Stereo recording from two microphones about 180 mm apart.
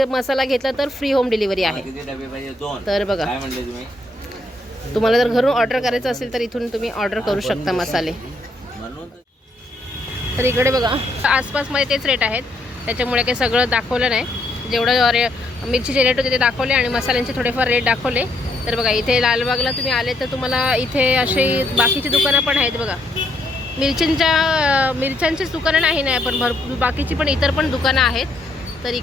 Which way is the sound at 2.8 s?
Centre (ahead or behind).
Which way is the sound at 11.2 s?
5° right (ahead or behind).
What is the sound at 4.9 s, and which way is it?
Speech, centre (ahead or behind).